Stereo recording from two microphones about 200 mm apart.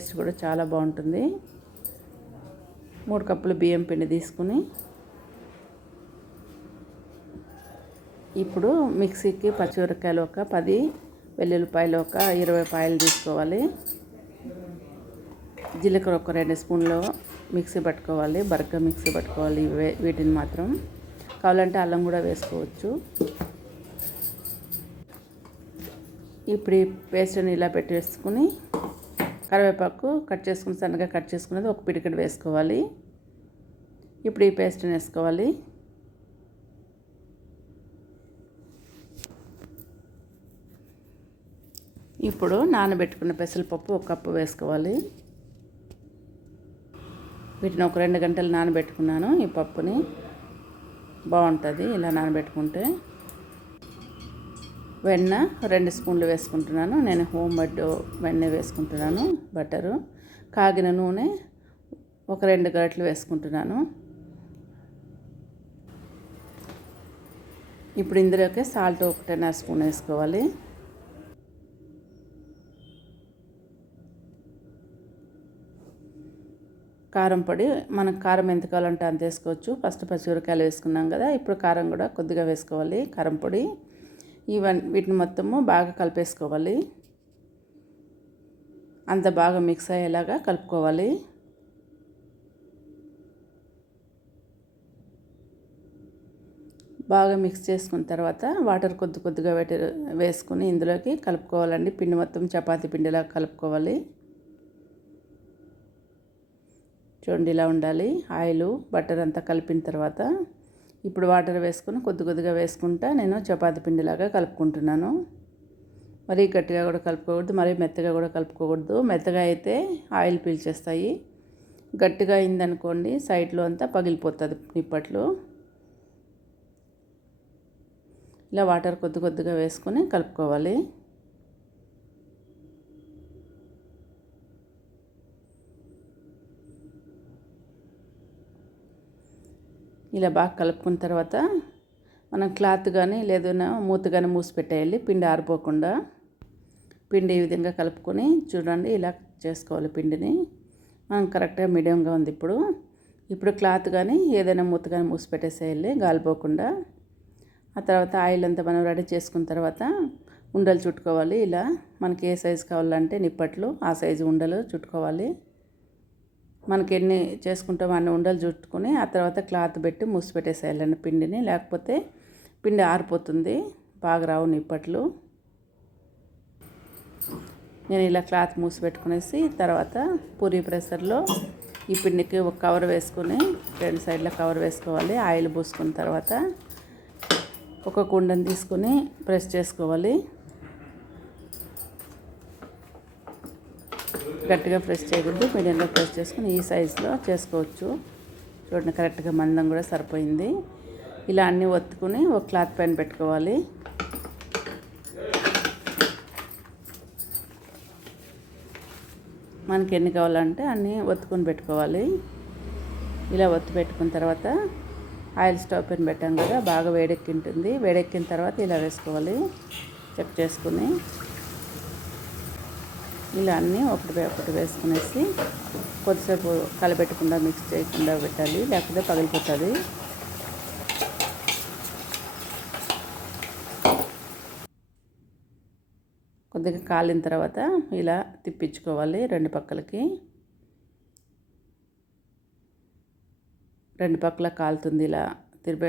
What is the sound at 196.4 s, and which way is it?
A woman's voice, 10° right (ahead or behind).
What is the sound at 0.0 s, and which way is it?
Speech, 10° right (ahead or behind).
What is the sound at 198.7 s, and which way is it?
A woman's voice, 10° right (ahead or behind).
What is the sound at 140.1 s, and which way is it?
A woman's voice, 15° right (ahead or behind).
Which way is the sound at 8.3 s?
10° right (ahead or behind).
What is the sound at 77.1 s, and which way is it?
A woman's voice, 10° right (ahead or behind).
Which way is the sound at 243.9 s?
10° right (ahead or behind).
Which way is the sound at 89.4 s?
15° right (ahead or behind).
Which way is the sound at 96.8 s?
15° right (ahead or behind).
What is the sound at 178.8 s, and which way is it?
A woman's voice, 10° right (ahead or behind).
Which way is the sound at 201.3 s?
10° right (ahead or behind).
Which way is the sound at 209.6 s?
10° right (ahead or behind).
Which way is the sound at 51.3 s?
10° right (ahead or behind).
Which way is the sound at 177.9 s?
10° right (ahead or behind).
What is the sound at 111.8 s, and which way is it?
A woman's voice, 15° right (ahead or behind).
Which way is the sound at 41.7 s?
10° right (ahead or behind).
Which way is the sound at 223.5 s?
10° right (ahead or behind).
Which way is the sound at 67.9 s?
15° right (ahead or behind).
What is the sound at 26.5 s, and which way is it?
A woman's voice, 15° right (ahead or behind).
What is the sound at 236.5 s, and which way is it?
A woman's voice, 10° right (ahead or behind).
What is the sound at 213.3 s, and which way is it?
Speech, 5° right (ahead or behind).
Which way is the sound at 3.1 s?
10° right (ahead or behind).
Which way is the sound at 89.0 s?
15° right (ahead or behind).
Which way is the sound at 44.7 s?
15° right (ahead or behind).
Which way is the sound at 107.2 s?
15° right (ahead or behind).